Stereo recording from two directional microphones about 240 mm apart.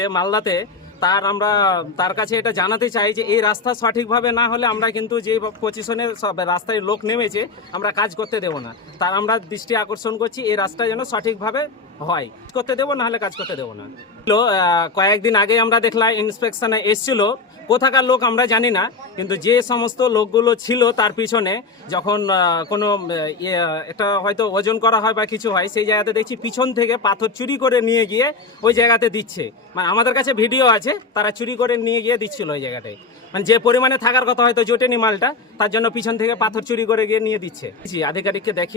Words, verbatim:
মালদাতে, তার আমরা তার কাছে এটা জানাতে চাই যে এই রাস্তা সঠিকভাবে না হলে আমরা কিন্তু যে পজিশনে সব রাস্তায় লোক নেমেছে আমরা কাজ করতে দেব না। তার আমরা দৃষ্টি আকর্ষণ করছি এই রাস্তা যেন সঠিকভাবে হয়, করতে দেবো না হলে কাজ করতে দেবো না। কয়েকদিন আগে আমরা দেখলাম ইন্সপেকশনে এসছিল, কোথাকার লোক আমরা জানি না, কিন্তু যে সমস্ত লোকগুলো ছিল তার পিছনে যখন কোনো এটা হয়তো ওজন করা হয় বা কিছু হয়, সেই জায়গাতে দেখছি পিছন থেকে পাথর চুরি করে নিয়ে গিয়ে ওই জায়গাতে দিচ্ছে। মানে আমাদের কাছে ভিডিও আছে, তারা চুরি করে নিয়ে গিয়ে দিচ্ছিল ওই জায়গাটায়। মানে যে পরিমাণে থাকার কথা হয়তো জোটেনি মালটা, তার জন্য পিছন থেকে পাথর চুরি করে গিয়ে নিয়ে দিচ্ছে। আধিকারিককে দেখি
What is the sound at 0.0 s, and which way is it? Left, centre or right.
A man's voice, centre.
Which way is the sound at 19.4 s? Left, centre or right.
Centre.